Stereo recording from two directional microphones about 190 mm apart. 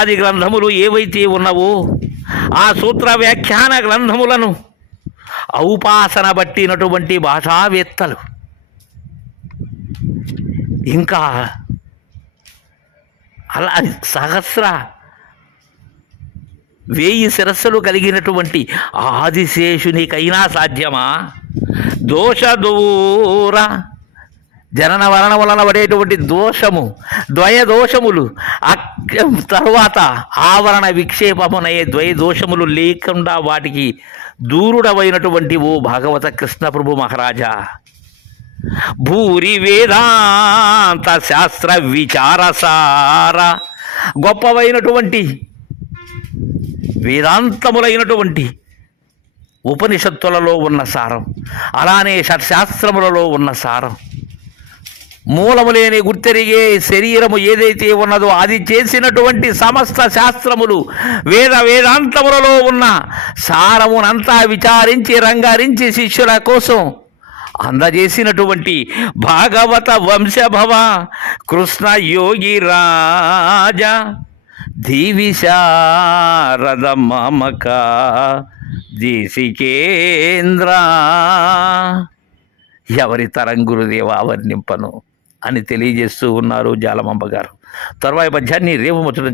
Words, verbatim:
ఆది గ్రంథములు ఏవైతే ఉన్నవో ఆ సూత్ర వ్యాఖ్యాన గ్రంథములను ఔపాసన బట్టినటువంటి భాషావేత్తలు ఇంకా అలా సహస్ర వేయి శిరస్సులు కలిగినటువంటి ఆదిశేషునికైనా సాధ్యమా? దోషదూర జనన వలన వలన పడేటువంటి దోషము ద్వయ దోషములు తర్వాత ఆవరణ విక్షేపమునయ్యే ద్వయ దోషములు లేకుండా వాటికి దూరుడమైనటువంటి ఓ భాగవత కృష్ణ ప్రభు మహారాజా, భూరి వేదాంత శాస్త్ర విచారసార గొప్పవైనటువంటి వేదాంతములైనటువంటి ఉపనిషత్తులలో ఉన్న సారం, అలానే షట్శాస్త్రములలో ఉన్న సారం, మూలము లేని గుర్తెరిగే శరీరము ఏదైతే ఉన్నదో అది చేసినటువంటి సమస్త శాస్త్రములు వేద వేదాంతములలో ఉన్న సారమునంతా విచారించి రంగారించి శిష్యుల కోసం అందజేసినటువంటి భాగవత వంశభవ కృష్ణ యోగి రాజా దేవి శారద మమక దేశికేంద్ర ఎవరి తరం గురుదేవా వర్ణింపను అని తెలియజేస్తూ ఉన్నారు జాలమాంబ గారు. తర్వాయి పద్యాన్ని రేపు ముచ్చట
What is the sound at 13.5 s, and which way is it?
A man's voice, 45° left (ahead or behind).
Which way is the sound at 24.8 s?
45° left (ahead or behind).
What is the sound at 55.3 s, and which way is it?
A man's voice, 45° left (ahead or behind).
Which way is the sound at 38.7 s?
55° left (ahead or behind).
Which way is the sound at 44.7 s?
35° left (ahead or behind).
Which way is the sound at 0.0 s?
55° left (ahead or behind).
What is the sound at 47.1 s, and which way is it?
A man's voice, 50° left (ahead or behind).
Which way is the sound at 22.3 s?
50° left (ahead or behind).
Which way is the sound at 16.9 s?
55° left (ahead or behind).